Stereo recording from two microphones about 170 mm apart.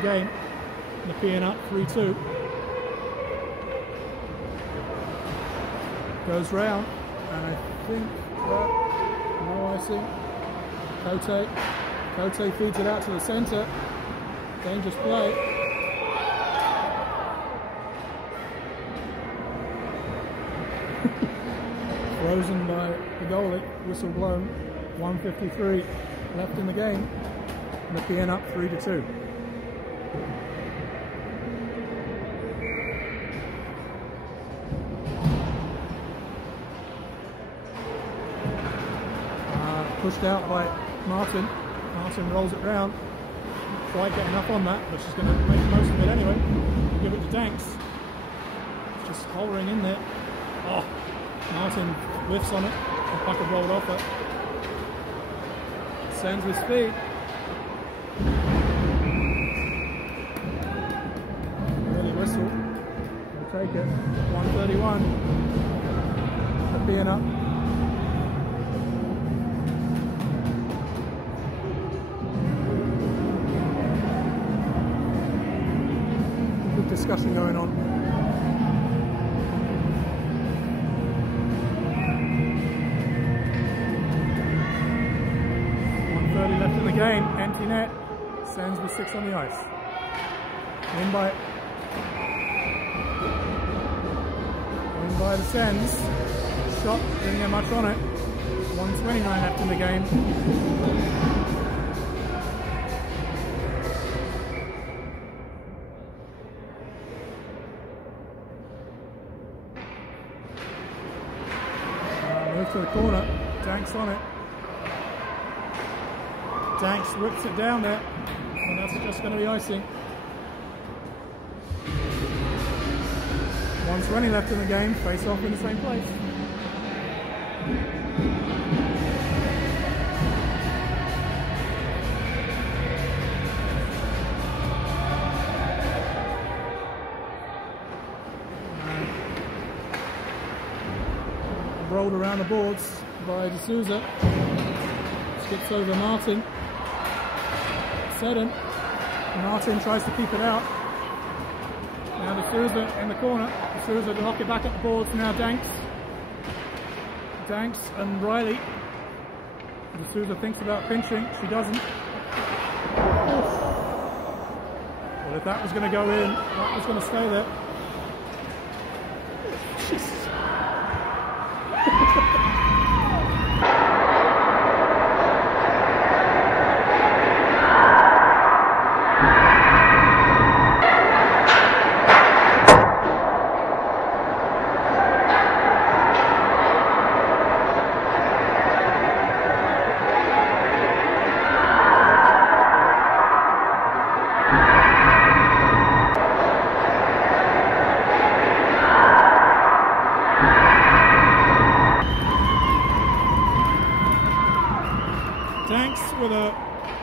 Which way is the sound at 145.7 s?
30° left (ahead or behind).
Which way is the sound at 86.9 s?
10° left (ahead or behind).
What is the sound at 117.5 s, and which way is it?
Speech, 15° right (ahead or behind).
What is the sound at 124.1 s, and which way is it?
Speech, 15° left (ahead or behind).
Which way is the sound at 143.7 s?
30° left (ahead or behind).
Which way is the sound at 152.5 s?
10° left (ahead or behind).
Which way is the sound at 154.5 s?
10° left (ahead or behind).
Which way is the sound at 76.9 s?
20° left (ahead or behind).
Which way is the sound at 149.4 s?
20° left (ahead or behind).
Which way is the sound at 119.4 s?
25° right (ahead or behind).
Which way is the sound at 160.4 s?
10° left (ahead or behind).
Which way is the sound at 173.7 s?
5° left (ahead or behind).